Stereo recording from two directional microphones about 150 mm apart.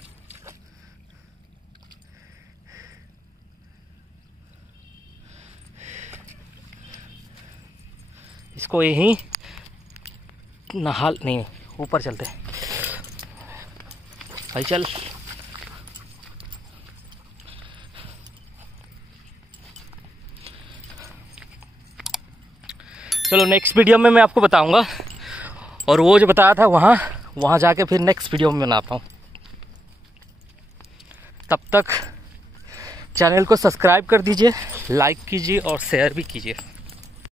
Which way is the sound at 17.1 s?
35° right (ahead or behind).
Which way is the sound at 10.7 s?
Centre (ahead or behind).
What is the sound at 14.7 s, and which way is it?
Speech, 40° right (ahead or behind).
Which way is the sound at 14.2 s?
20° right (ahead or behind).